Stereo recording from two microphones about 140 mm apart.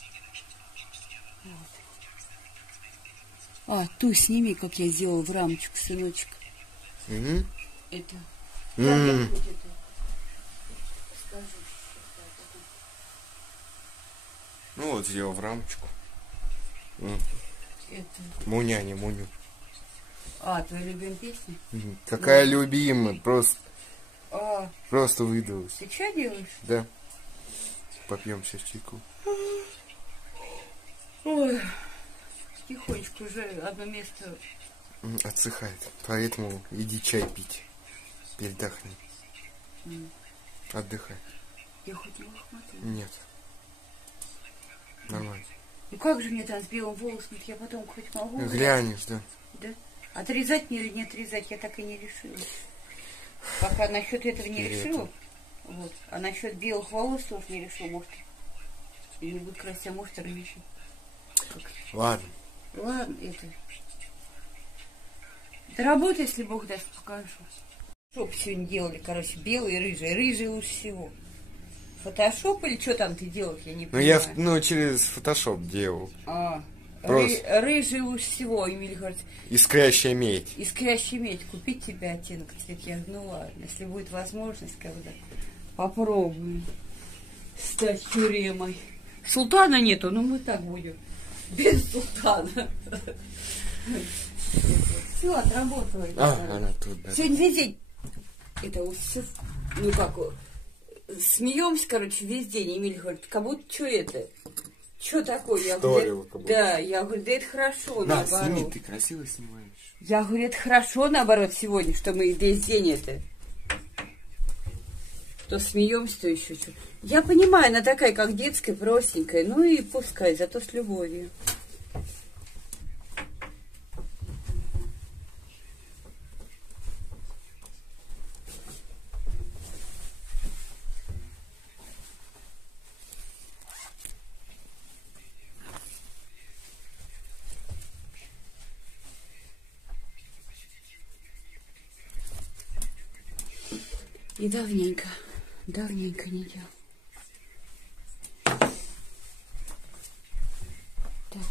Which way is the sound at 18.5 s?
Centre (ahead or behind).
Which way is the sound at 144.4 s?
35° left (ahead or behind).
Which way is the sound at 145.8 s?
20° left (ahead or behind).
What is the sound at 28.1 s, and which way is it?
Speech, 5° left (ahead or behind).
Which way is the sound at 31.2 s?
10° left (ahead or behind).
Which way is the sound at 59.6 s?
20° left (ahead or behind).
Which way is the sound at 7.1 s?
15° left (ahead or behind).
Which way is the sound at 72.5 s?
25° left (ahead or behind).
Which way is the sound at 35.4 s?
5° left (ahead or behind).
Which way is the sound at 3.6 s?
90° left.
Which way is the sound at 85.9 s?
5° right (ahead or behind).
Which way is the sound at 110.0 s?
25° right (ahead or behind).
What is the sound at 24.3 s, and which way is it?
Speech, 10° left (ahead or behind).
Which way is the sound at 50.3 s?
20° left (ahead or behind).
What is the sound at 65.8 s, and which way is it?
Speech, 10° left (ahead or behind).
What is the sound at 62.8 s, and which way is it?
Speech, 10° left (ahead or behind).